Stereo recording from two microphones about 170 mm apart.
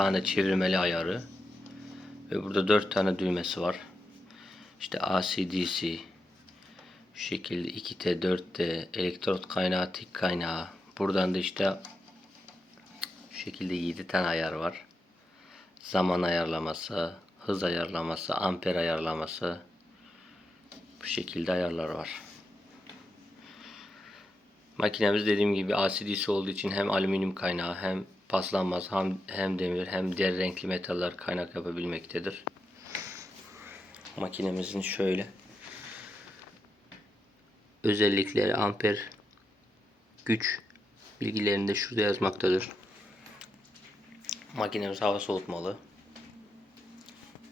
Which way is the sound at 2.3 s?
5° right (ahead or behind).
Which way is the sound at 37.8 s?
15° right (ahead or behind).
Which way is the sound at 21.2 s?
5° right (ahead or behind).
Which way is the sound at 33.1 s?
15° right (ahead or behind).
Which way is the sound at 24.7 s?
5° right (ahead or behind).